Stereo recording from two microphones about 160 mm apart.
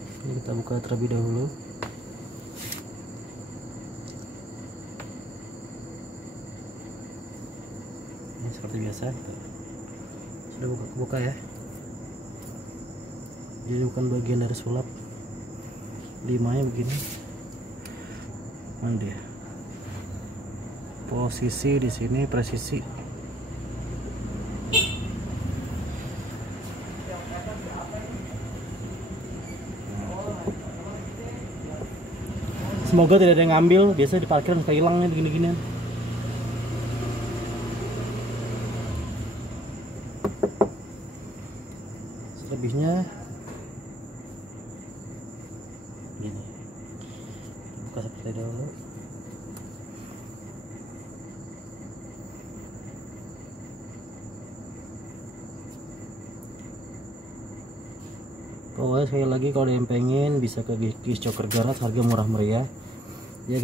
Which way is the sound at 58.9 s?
35° right (ahead or behind).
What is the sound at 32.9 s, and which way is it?
Speech, 40° right (ahead or behind).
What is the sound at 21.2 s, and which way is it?
Speech, 90° right.